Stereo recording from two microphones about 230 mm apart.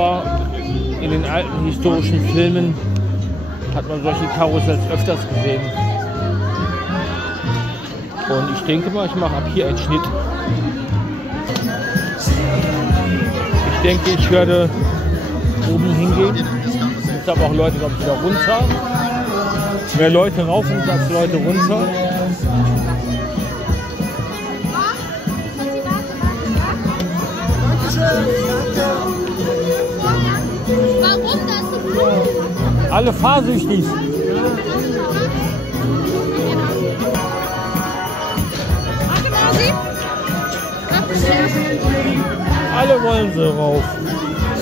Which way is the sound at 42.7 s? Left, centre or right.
Centre.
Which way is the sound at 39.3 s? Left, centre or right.
Left.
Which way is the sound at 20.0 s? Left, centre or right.
Centre.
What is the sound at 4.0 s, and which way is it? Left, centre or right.
Speech, centre.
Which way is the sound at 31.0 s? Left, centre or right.
Left.